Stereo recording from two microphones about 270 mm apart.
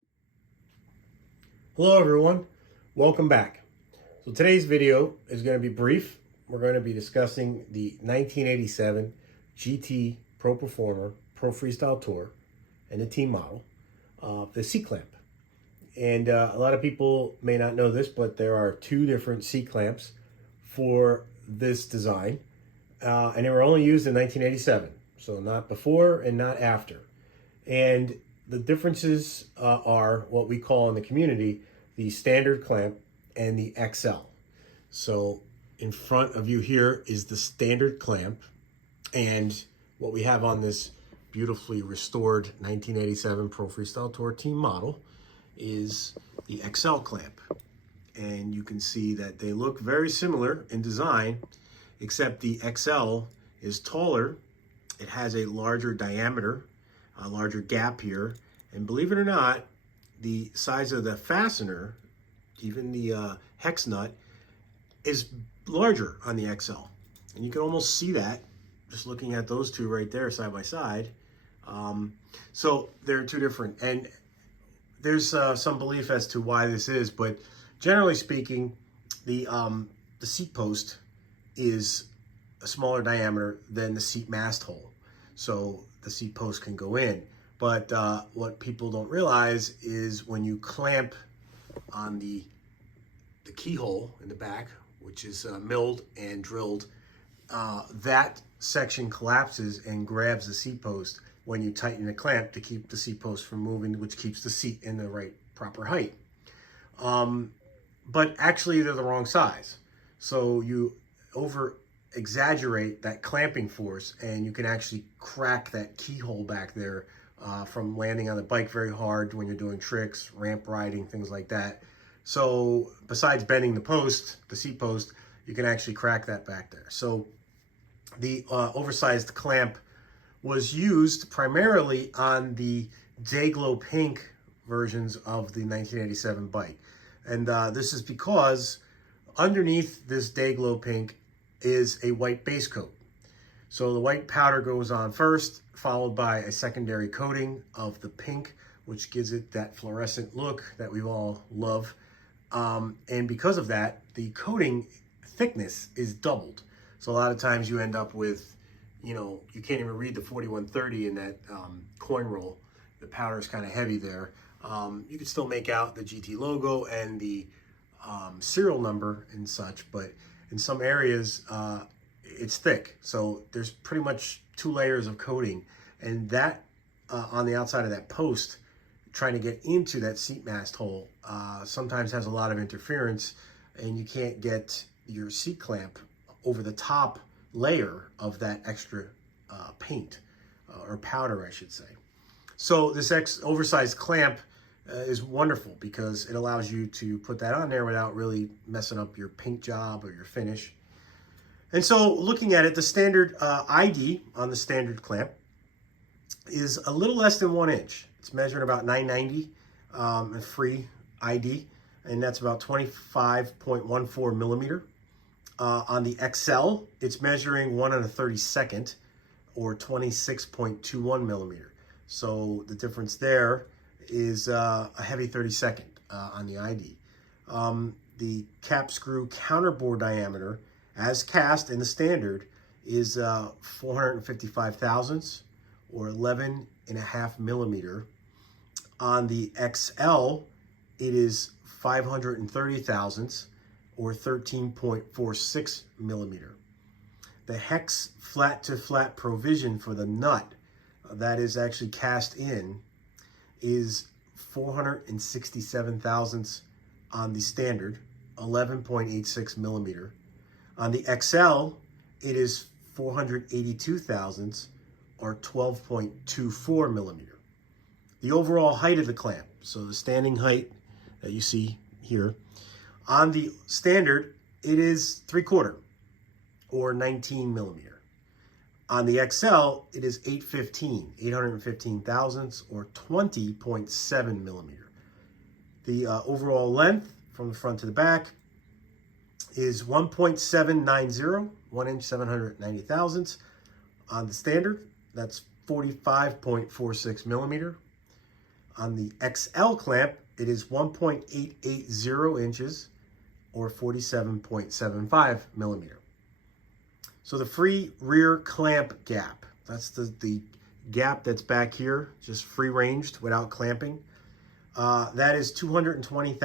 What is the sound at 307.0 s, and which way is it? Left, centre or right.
Speech, centre.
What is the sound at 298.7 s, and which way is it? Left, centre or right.
Speech, centre.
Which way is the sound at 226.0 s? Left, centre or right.
Centre.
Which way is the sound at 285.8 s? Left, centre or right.
Centre.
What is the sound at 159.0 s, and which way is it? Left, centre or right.
Speech, centre.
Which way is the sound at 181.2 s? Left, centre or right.
Centre.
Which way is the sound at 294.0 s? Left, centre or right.
Centre.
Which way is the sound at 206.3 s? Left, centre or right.
Centre.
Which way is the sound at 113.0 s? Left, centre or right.
Centre.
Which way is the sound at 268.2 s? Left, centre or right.
Centre.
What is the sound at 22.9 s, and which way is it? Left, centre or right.
Speech, right.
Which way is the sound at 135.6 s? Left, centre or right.
Centre.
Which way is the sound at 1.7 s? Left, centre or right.
Right.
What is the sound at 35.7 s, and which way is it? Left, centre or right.
Speech, right.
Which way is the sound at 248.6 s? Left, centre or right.
Centre.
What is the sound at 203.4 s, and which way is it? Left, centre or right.
Speech, centre.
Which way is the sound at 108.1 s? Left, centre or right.
Centre.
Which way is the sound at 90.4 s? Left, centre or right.
Centre.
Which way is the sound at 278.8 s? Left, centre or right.
Centre.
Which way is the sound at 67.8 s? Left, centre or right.
Centre.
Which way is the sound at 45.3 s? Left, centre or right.
Centre.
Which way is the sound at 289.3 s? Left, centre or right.
Centre.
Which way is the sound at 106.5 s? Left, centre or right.
Centre.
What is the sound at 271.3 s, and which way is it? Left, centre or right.
Speech, centre.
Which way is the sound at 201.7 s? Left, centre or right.
Centre.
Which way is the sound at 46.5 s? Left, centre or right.
Centre.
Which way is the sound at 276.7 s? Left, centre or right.
Centre.